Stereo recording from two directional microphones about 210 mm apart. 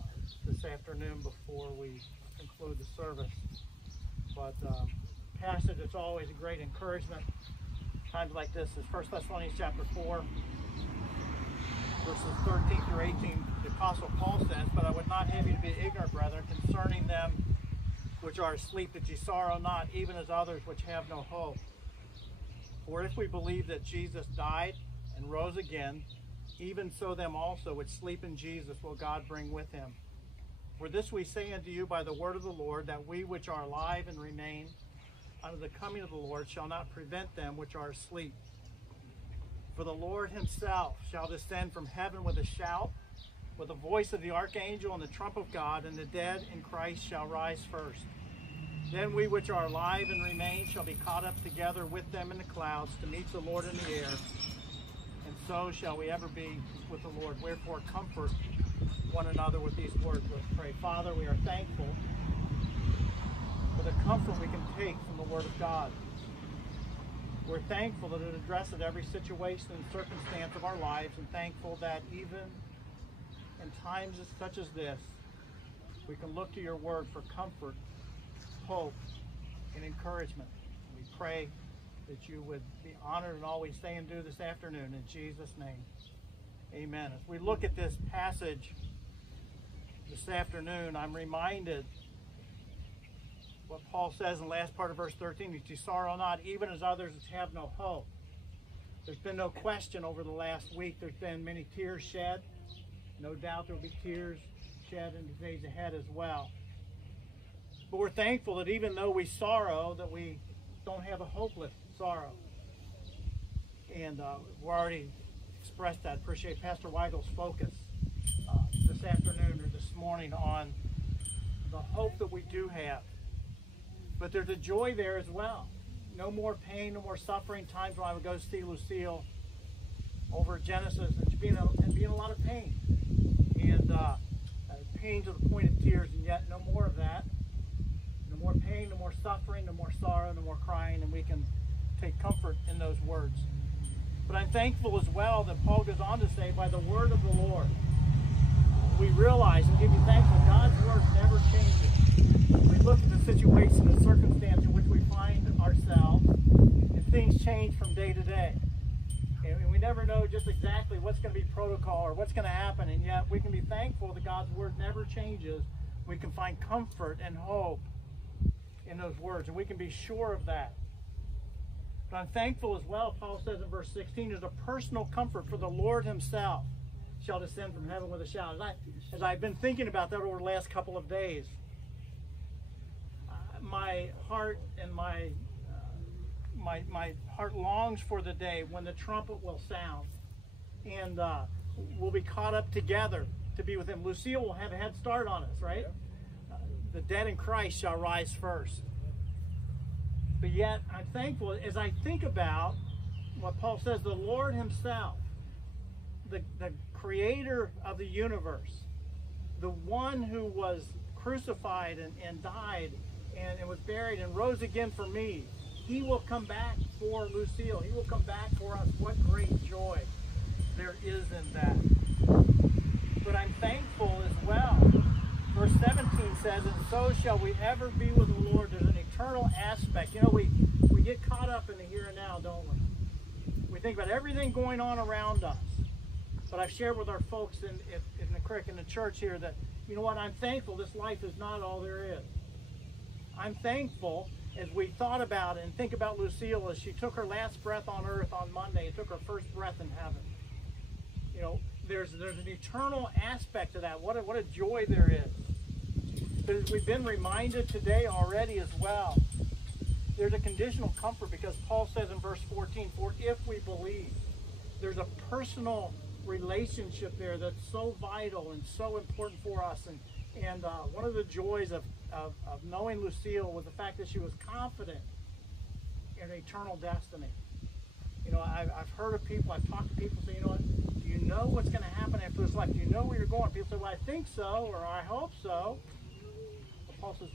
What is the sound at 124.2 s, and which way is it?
Speech, 5° right (ahead or behind).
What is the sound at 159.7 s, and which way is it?
Speech, 5° right (ahead or behind).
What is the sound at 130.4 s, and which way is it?
Speech, 5° right (ahead or behind).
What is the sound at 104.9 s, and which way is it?
Speech, 5° right (ahead or behind).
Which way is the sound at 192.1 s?
5° right (ahead or behind).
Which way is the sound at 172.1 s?
5° right (ahead or behind).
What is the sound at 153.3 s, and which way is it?
Speech, 5° right (ahead or behind).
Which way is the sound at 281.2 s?
5° right (ahead or behind).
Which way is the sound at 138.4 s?
5° right (ahead or behind).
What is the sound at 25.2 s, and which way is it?
Speech, 5° right (ahead or behind).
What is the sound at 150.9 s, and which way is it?
Speech, 20° right (ahead or behind).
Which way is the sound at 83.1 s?
5° right (ahead or behind).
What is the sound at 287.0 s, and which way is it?
Speech, 5° right (ahead or behind).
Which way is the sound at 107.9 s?
5° right (ahead or behind).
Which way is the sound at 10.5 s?
35° right (ahead or behind).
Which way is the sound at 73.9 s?
5° right (ahead or behind).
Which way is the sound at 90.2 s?
5° right (ahead or behind).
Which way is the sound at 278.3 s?
5° right (ahead or behind).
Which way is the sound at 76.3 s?
5° right (ahead or behind).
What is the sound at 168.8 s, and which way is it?
Speech, 5° right (ahead or behind).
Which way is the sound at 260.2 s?
5° right (ahead or behind).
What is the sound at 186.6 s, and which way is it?
Speech, 5° right (ahead or behind).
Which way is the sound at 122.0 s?
5° right (ahead or behind).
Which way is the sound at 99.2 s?
5° right (ahead or behind).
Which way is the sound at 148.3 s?
30° left (ahead or behind).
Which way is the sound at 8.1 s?
Centre (ahead or behind).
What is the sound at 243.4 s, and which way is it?
Speech, 5° right (ahead or behind).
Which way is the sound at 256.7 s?
5° right (ahead or behind).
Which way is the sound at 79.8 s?
5° right (ahead or behind).